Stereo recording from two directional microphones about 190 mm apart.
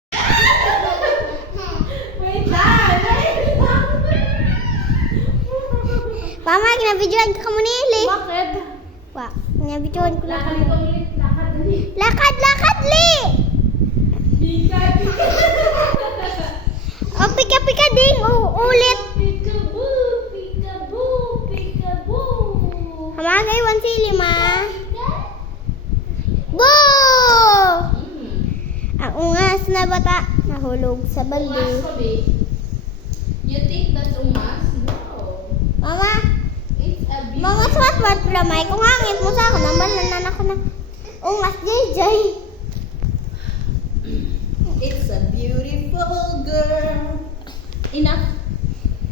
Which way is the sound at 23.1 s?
5° left (ahead or behind).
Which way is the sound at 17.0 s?
5° right (ahead or behind).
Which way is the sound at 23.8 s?
30° left (ahead or behind).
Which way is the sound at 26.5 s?
25° left (ahead or behind).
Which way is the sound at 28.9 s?
10° left (ahead or behind).